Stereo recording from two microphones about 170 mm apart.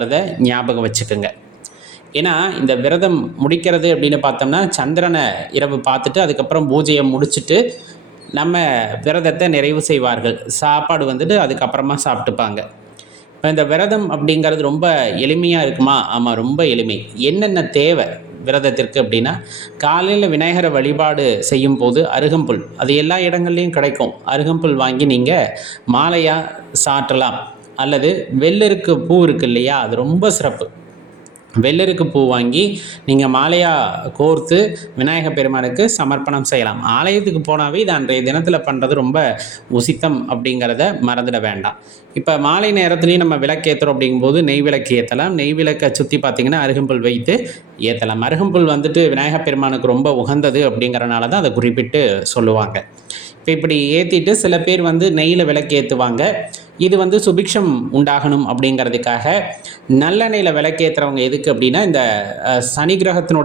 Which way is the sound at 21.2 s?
40° right (ahead or behind).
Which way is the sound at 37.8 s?
35° right (ahead or behind).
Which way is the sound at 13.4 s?
35° right (ahead or behind).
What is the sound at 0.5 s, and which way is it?
Speech, 50° right (ahead or behind).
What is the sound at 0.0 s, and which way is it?
Speech, 40° right (ahead or behind).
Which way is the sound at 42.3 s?
35° right (ahead or behind).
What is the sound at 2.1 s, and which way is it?
Speech, 35° right (ahead or behind).